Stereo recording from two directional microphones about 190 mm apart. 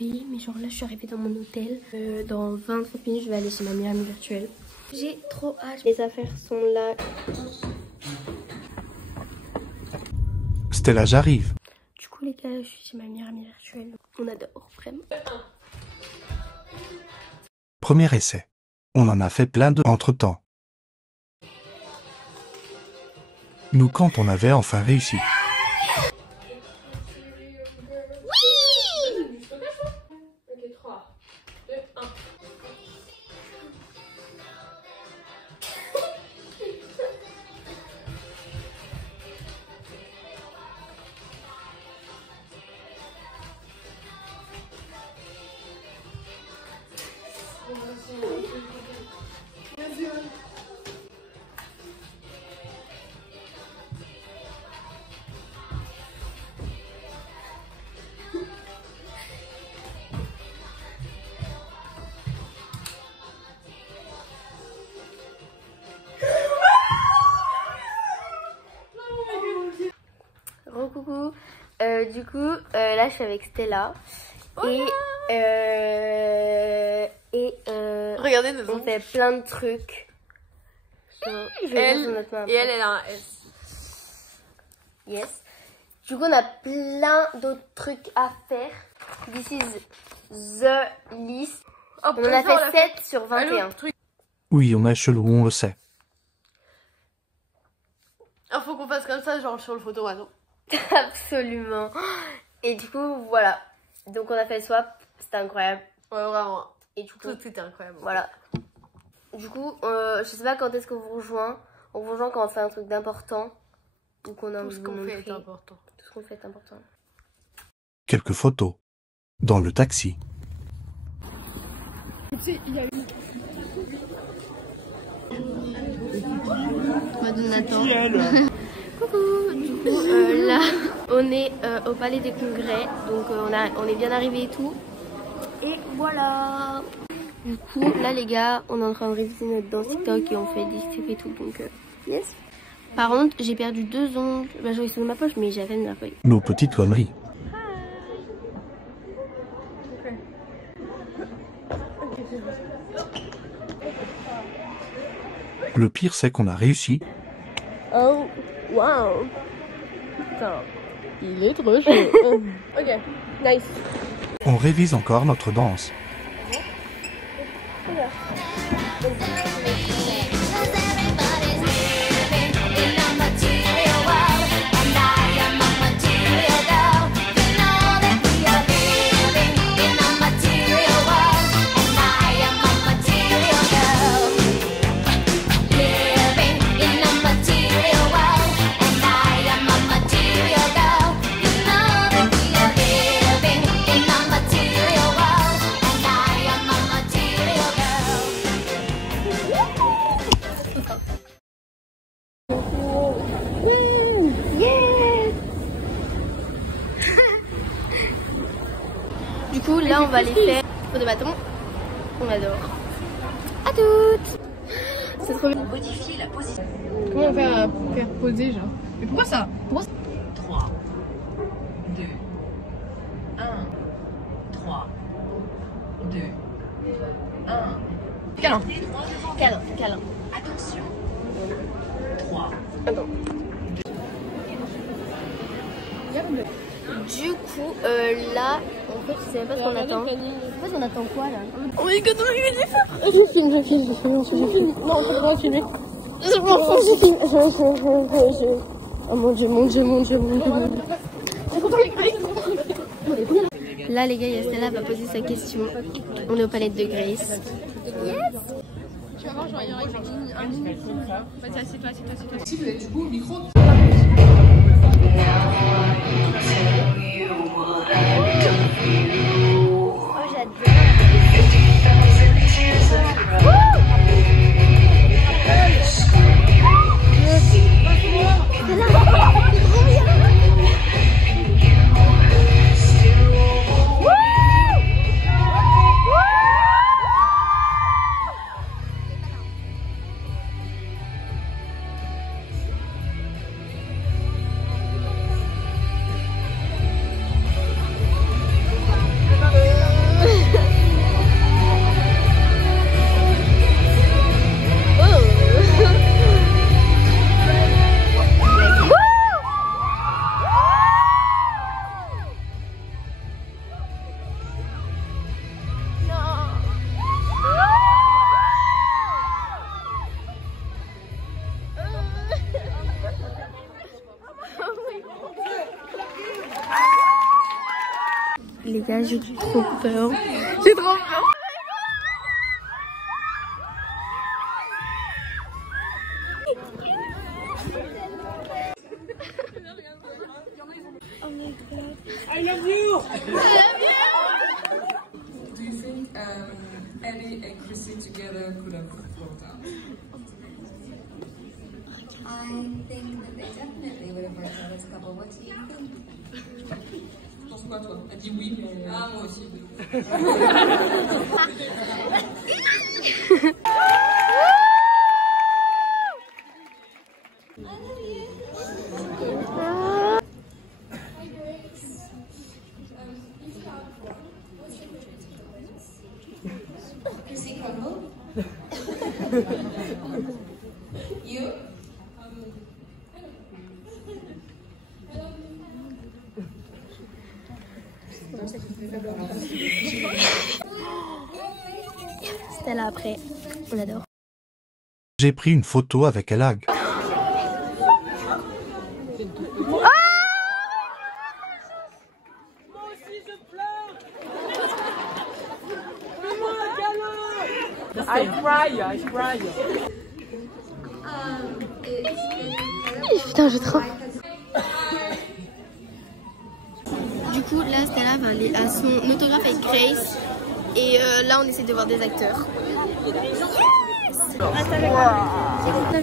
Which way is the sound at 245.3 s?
10° left (ahead or behind).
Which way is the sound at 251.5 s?
10° left (ahead or behind).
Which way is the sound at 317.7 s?
10° right (ahead or behind).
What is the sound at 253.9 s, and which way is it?
A woman's voice, 5° right (ahead or behind).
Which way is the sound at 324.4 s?
10° right (ahead or behind).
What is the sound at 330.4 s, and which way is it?
Chatter, 15° left (ahead or behind).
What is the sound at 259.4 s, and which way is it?
Speech, 20° left (ahead or behind).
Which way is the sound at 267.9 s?
50° right (ahead or behind).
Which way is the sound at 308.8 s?
10° right (ahead or behind).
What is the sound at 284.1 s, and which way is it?
Music, 5° right (ahead or behind).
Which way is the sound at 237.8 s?
5° right (ahead or behind).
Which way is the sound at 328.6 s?
10° left (ahead or behind).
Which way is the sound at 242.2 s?
15° left (ahead or behind).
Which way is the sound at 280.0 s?
50° right (ahead or behind).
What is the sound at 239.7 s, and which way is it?
A woman's voice, 30° right (ahead or behind).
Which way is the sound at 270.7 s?
50° right (ahead or behind).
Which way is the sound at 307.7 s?
50° right (ahead or behind).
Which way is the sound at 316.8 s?
50° right (ahead or behind).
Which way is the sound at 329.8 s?
Centre (ahead or behind).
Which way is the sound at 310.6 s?
15° right (ahead or behind).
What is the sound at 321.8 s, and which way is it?
Music, 5° right (ahead or behind).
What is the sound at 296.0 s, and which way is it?
Music, 50° right (ahead or behind).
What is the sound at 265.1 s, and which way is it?
Music, 50° right (ahead or behind).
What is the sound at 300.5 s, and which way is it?
Music, 50° right (ahead or behind).